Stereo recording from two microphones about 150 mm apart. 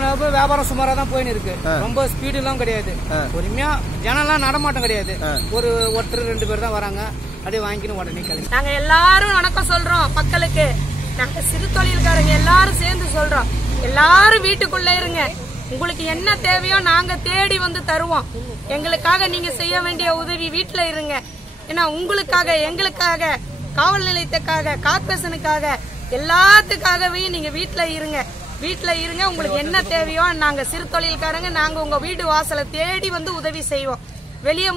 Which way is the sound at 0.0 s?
Centre (ahead or behind).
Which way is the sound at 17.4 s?
5° left (ahead or behind).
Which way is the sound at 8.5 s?
5° left (ahead or behind).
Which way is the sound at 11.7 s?
Centre (ahead or behind).